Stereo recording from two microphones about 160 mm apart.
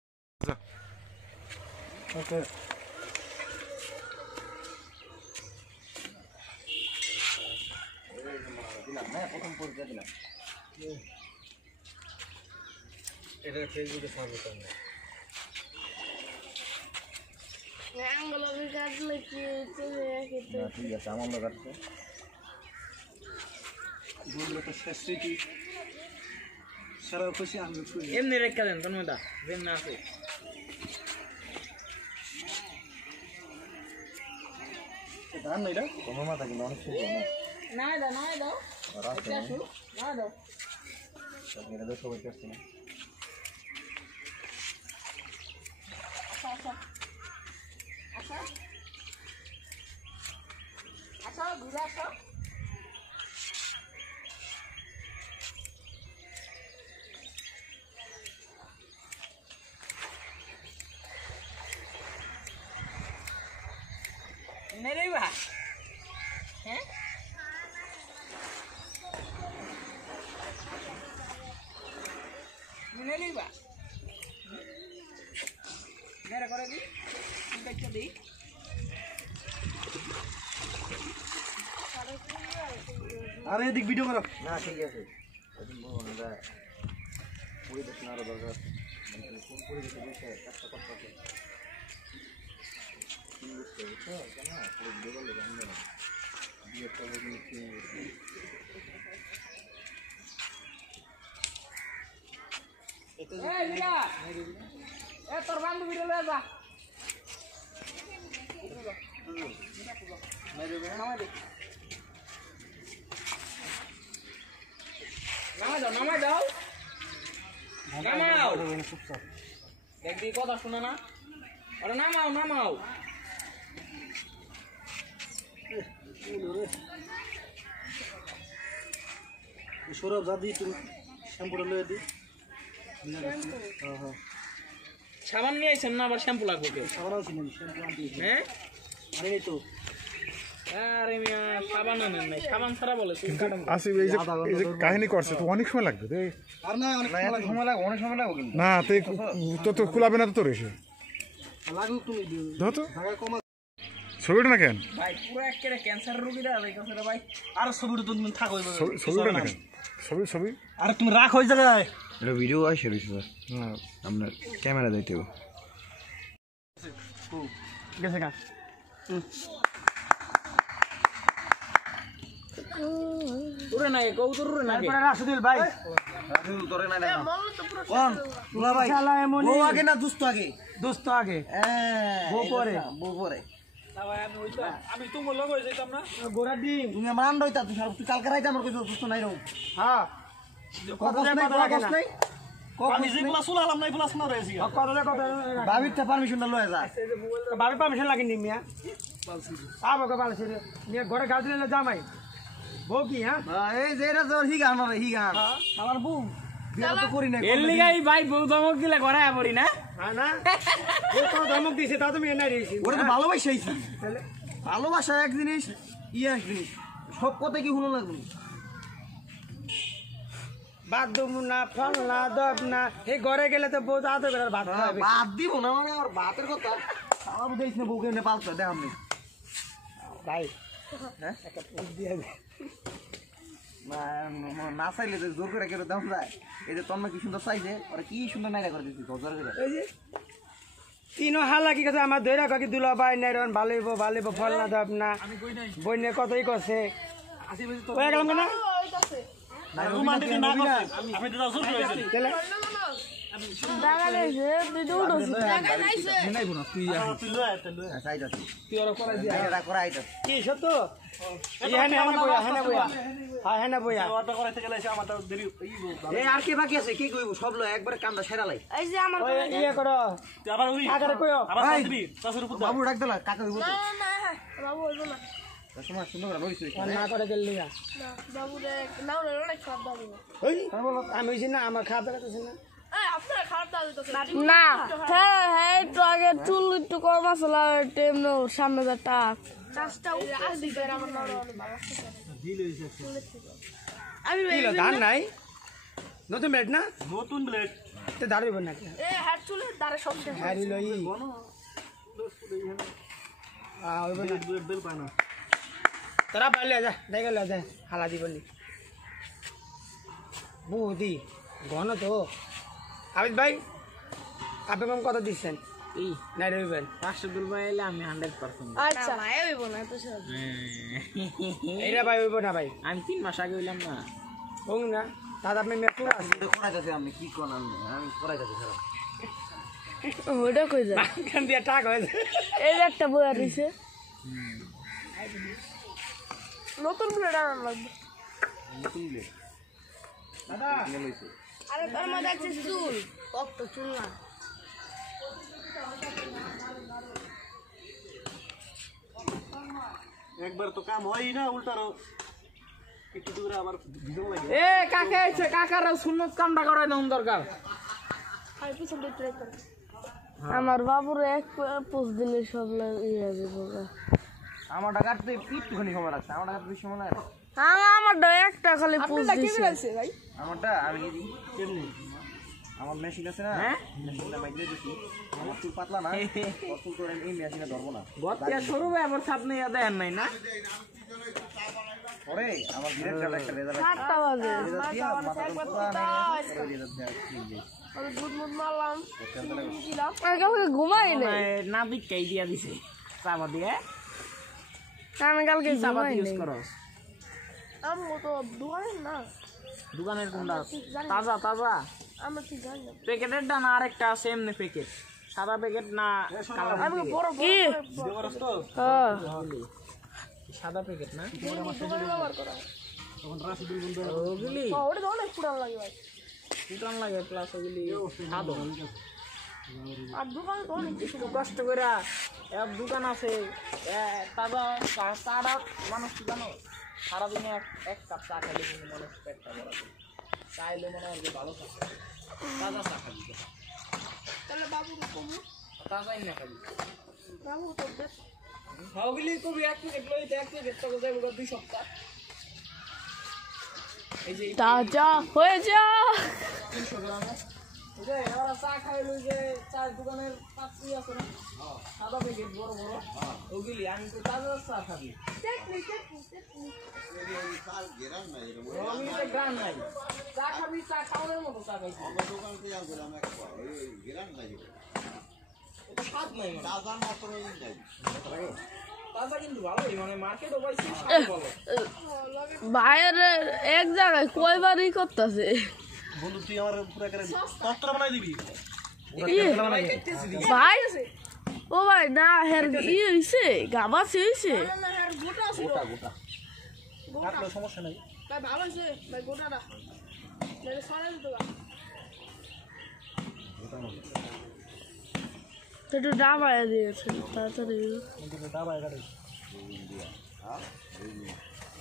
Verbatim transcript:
Okay. এটা ফেসবুকে ছাড়বো তাহলে আঙ্গুল আমি কাটলে কি চলে আসে তো ঠিক আছে আমার লোক কাটছে দুধ তো শেষটি সারা খুশি আমি খুশি এমনি রেখে দেন কোন মত দেন না আছে ধান নাইরা তোমার মাথা কিন্তু অনেক সুন্দর না না দাও না দাও রাস্তা না দাও সব মেরে দাও সবাই করছে না আচ্ছা আচ্ছা আচ্ছা ঘুরা আসো मेरे बात हैं मेरे बात मेरे को दी बच्चे दी अरे दिख वीडियो करो ना ठीक है सर अभी वो होगा पूरी दक्षिणा रो दरगाह पूरी दक्षिणा से कष्ट करते हैं इंग्लिश से तो ना पूरी वीडियो ले जाएंगे ना ये तो वो नीचे ए लिया ए तोर बांधु वीडियो ले जा मेरे ना दे নামা দাও নামা দাও নামাও দেখবি কথা শুনে না আরে নামাও নামাও সৌরভ দাদি তুমি শ্যাম্পুটা লয়ে দি হ্যাঁ হ্যাঁ সাবান নিয়ে আইছেন না আবার শ্যাম্পু লাগবে কে সাবান আছে না শ্যাম্পু আনতে হ্যাঁ আরে এই তো আরে মিয়া সাবান আনেন নাই সাবান ছাড়া বলে আসিফ এই যে এই যে কাহিনী করছে তো অনেক সময় লাগবে রে আর না অনেক সময় লাগবে অনেক সময় লাগবে কিন্তু না তো তো কুলাবে না তো তোর এসে লাগু তুমি দাও তো জায়গা কম ছবিটা না কেন ভাই পুরো একেবারে ক্যান্সার রোগীরা ভাই কাছে ভাই আর ছবিটা তো তুমি থাকো ছবিটা না কেন ছবি ছবি আর তুমি রাখ ওই জায়গায় এটা ভিডিও আসে বেশি হ্যাঁ আমরা ক্যামেরা দিতে হবে গেছে কা উড়ে না কবুতর উড়ে না তারপরে রাশিদুল ভাই রাশিদুল তোরে না না কোন তুলা ভাই শালা এমনি ও আগে না দোস্ত আগে দোস্ত আগে এ বো পরে বো পরে না ভাই আমি হইতা আমি তোমার লগ হই যাইতাম না গোরা ডিম তুমি আমার আন্ড হইতা তুই তুই কালকে রাইতে আমার কইছো দোস্ত নাই রও হ্যাঁ কথা কথা লাগে না আমি যেগুলা সুলালাম নাই প্লাস না রইছি কথা কথা ভাবিতে পারমিশন লয়ে যা ভাবি পারমিশন লাগি নি মিয়া আবা কা বালছে মিয়া ঘরে গাছ দিলে জামাই বউ কি হ্যাঁ এই যে রে তোর হিগান রে হিগান আমার বউ বিয়া তো করি না এর লিগাই ভাই বউ ধমক দিলে ঘরে আ পড়ি না হ্যাঁ না বউ তো ধমক দিছে তা তুমি এনে দিছি ওরে তো ভালোবাসাইছি তাহলে ভালোবাসা এক জিনিস ইয়া এক জিনিস সব কথা কি শুনো লাগবে বাদুম না ফল না দব না এই ঘরে গেলে তো বউ আদর করে ভাত খাবে ভাত দিব না মানে আর ভাতের কথা আমার বুঝাইছ না বউকে নে পালতে দেখ আমি ভাই হ্যাঁ একটা পুষ দিয়া দে না না চাইলে তো জোর করে কেন দাম যায় এই যে তোমরা কি সুন্দর চাইছে ওরা কি সুন্দর নাইরা করে দিছি জোর করে এই যে তিন হালা কি কথা আমার ধইরা কাকি দুলা ভাই নাইরন ভালোইব ভালোইব ফল না দব না আমি কই নাই বইনে কতই কইছে আসি বলি তো কই গেলাম না না রোমান্টিক না করছে আমি তো জোর করেছি চলে আমি দাগা লাইছে বিদু উঠছি দাগা লাইছে নাই গুনা তুই তুই লয় তুই লয় সাইড আছে তুই ওরা করাই দিয়া এটা করাই দাও কি সত্য এখানে এখানে বইয়া এখানে বইয়া হ্যাঁ এখানে বইয়া অর্ডার করাইতে গেলে এসে আমারটা দেরি হইবো এই আর কি বাকি আছে কি কইবো সব লো একবারে কামটা সেরা লাই এই যে আমার ইয়ে করো তুই আবার ওই আগে কইও আবার দিবি চাষের উপর বাবু ডাক দিলা কাকা হইবো না না বাবু হইবো না সময় সুন্দর করে রইছে না করে গেল না বাবু রে নাও রে অনেক খারাপ দাও এই আমি হইছি না আমার খারাপ লাগতেছে না এই আপনারা খারাপ দাও তো না হ্যাঁ হ্যাঁ তো আগে চুল একটু কম আসলা টেমনো সামনে দা টাক টাকটা আজ দিবে আমার নাও ভালো আছে দিল হইছে আমি কিলো ধান নাই নতুন ব্লেড না নতুন ব্লেড তে দাঁড়াইব না এ হাত চুলে দাঁড়া সব শেষ হারি লই কোন দোস্ত দেই না আ হইব না ব্লেড বেল পায় না তোরা পারলে যা দেখে লে যা হালা দিবনি বুদি ঘন তো আবিদ ভাই আপনি কম কত দিচ্ছেন এই নাই রইবেন রাশিদুল ভাই এলে আমি হান্ড্রেড পার্সেন্ট আচ্ছা ভাই হইব না তো সব এইটা ভাই হইব না ভাই আমি তিন মাস আগে হইলাম না ওং না দাদা আপনি মেট্রো আছে করাইতাছি আমি কি কোন আমি করাইতাছি স্যার ওটা কই যা কান দিয়া টাক হইছে এই একটা বইয়া দিছে নতুন ব্লেড আনলাম লাগবে নতুন ব্লেড দাদা আরে তোর মধ্যে আছে চুল কত চুল না একবার তো কাম হয় না উল্টারো একটু দূরে আবার ভিজন লাগে এ কাকা আছে কাকারা সুন্নত কামটা করাই দাও দরকার আই পিছনে ট্রাই কর আমার বাবুর এক পোস্ট দিলে সব ইয়া যাবে আমারটা কাটতে একটুখানি সময় লাগছে আমারটা কাটতে বেশি সময় লাগে হ্যাঁ আমারটা একটা খালি পোস্ট দিছে আপনারা কি বলছে ভাই আমারটা আমি কি কেমনে আমার মেশিন আছে না হ্যাঁ মেশিনটা মাইগ্রে দিছি আমার চুল পাতলা না কত করে এই মেশিনে ধরবো না গতিয়া শুরু ভাই আমার সামনে দেন নাই না ওরে আমার বিরাট একটা রেজাল্ট সাতটা বাজে একবার আমি দুধ মুদ মারলাম দিলাম আগে ওকে ঘুমাইলে না বিকাই দিয়া দিছে চাবা দিয়ে আমি কালকে চাবা ইউজ করো আমি তো দোকানে না দোকানের কোনটা তাজা তাজা আমরা ঠিক জানি না প্যাকেটেরটা না আরেকটা সেম নে প্যাকেট সাদা প্যাকেট না কালো আমি বড় বড় দেবরস তো হ্যাঁ সাদা প্যাকেট না বড় মাছ ব্যবহার করা তখন রাশিদুল বন্ধু ওগুলি ওটা তো অনেক পুরান লাগে ভাই পুরান লাগে প্লাস ওগুলি সাদা আর দোকানে তো অনেক কিছু কষ্ট কইরা এক দোকান আছে তাজা সাদা মানুষ কি জানো সারা দিনে এক এক কাপ চা খাইলে মনে পেটটা ভরা যায় চাইলে মনে হয় যে ভালো থাকে তাজা চা খাবি তাহলে বাবু কম তাজাই না খাবি বাবু তো বেশ হাওগলি কবি এক প্যাকেট লই এক প্যাকেট তো যায় ওটা দুই সপ্তাহ এই যে তাজা হয়ে যা তিনশো গ্রাম এই যে এরা চা খাই লই যে চার দোকানের পাঁচটি আছে না হ্যাঁ সাদা প্যাকেট বড় বড় হ্যাঁ ওগুলি আমি তো তাজা চা খাবি টেকনিক টেকনিক এই সাল গেরাম নাই আমি তো গ্রাম নাই চা খাবি চা খাওয়ার মতো চা খাইছি আমার দোকান থেকে যাও গ্রাম এক ওই গেরাম নাই এটা স্বাদ নাই তাজা মাত্র নাই তাজা কিন্তু ভালোই মানে মার্কেটও পাইছি ভালো বাইরে এক জায়গায় কয়বারই করতেছে বন্ধু তুই আমার পুরো করে তত্ত্ব বানাই দিবি ভাই ও ভাই না হের ই হইছে গাবাসি হইছে না না হের গোটা আছে গোটা গোটা কাটলো সমস্যা নাই ভাই ভালো আছে ভাই গোটাটা মানে সারা দিতে বা গোটা না তো ডাবায় দিয়েছে তাড়াতাড়ি কিন্তু ডাবায় কাটে হ্যাঁ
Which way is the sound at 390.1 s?
20° left (ahead or behind).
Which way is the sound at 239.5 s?
20° left (ahead or behind).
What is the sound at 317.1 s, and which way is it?
Speech, 5° right (ahead or behind).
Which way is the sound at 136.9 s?
10° right (ahead or behind).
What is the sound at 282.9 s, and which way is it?
A woman's voice, 5° left (ahead or behind).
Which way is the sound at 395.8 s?
5° left (ahead or behind).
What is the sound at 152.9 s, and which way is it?
Speech, 30° right (ahead or behind).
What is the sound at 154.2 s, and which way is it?
Speech, 10° left (ahead or behind).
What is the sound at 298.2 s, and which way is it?
Speech, 20° left (ahead or behind).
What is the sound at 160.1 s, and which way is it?
Speech, 5° left (ahead or behind).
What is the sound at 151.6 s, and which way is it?
Speech, 20° right (ahead or behind).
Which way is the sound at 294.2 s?
5° left (ahead or behind).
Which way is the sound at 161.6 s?
30° left (ahead or behind).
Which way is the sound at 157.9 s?
5° left (ahead or behind).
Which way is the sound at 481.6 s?
10° left (ahead or behind).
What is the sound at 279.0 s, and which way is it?
A woman's voice, 10° left (ahead or behind).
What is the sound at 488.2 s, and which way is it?
Speech, 80° right.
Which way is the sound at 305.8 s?
Centre (ahead or behind).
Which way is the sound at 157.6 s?
20° right (ahead or behind).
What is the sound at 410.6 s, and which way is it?
Speech, 25° right (ahead or behind).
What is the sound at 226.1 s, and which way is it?
Speech, 20° left (ahead or behind).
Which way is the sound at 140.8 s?
50° right (ahead or behind).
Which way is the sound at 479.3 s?
Centre (ahead or behind).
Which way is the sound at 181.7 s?
20° right (ahead or behind).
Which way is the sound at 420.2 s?
10° right (ahead or behind).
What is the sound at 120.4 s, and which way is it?
A man's voice, 40° right (ahead or behind).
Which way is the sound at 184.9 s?
35° left (ahead or behind).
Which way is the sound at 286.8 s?
20° left (ahead or behind).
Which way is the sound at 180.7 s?
5° right (ahead or behind).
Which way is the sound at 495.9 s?
25° left (ahead or behind).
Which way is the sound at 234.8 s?
10° right (ahead or behind).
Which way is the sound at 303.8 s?
15° left (ahead or behind).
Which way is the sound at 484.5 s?
60° right (ahead or behind).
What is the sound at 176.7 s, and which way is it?
A man's voice, 10° right (ahead or behind).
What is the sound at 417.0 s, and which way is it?
Speech, 15° right (ahead or behind).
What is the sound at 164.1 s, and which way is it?
Speech, 35° left (ahead or behind).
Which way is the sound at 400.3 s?
5° left (ahead or behind).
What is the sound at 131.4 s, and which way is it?
A man's voice, 20° right (ahead or behind).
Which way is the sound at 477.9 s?
10° right (ahead or behind).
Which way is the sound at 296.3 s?
20° left (ahead or behind).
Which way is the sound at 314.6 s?
15° left (ahead or behind).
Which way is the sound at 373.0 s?
15° right (ahead or behind).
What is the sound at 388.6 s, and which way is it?
Speech, centre (ahead or behind).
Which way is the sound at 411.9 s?
30° right (ahead or behind).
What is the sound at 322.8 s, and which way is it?
Speech, 5° right (ahead or behind).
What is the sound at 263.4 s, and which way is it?
A woman's voice, 15° left (ahead or behind).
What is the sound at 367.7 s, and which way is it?
Speech, 10° left (ahead or behind).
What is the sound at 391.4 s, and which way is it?
Speech, 10° right (ahead or behind).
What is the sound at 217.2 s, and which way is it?
A man's voice, centre (ahead or behind).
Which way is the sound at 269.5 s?
20° left (ahead or behind).